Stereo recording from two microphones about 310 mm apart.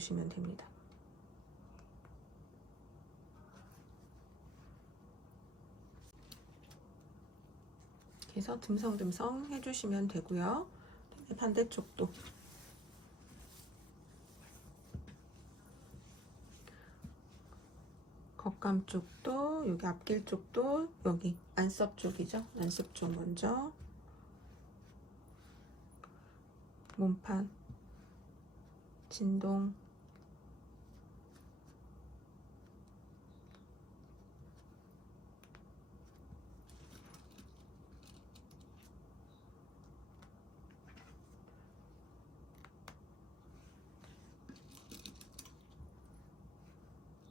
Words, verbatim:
주시면 됩니다. 그래서 듬성듬성 해주시면 되고요. 반대쪽도 겉감 쪽도 여기 앞길 쪽도 여기 안썹 쪽이죠. 안썹 쪽 먼저 몸판 진동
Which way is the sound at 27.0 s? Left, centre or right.
Centre.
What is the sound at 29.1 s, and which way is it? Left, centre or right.
A woman's voice, centre.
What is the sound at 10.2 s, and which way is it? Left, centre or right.
Speech, centre.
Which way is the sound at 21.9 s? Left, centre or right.
Centre.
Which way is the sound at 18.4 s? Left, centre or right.
Centre.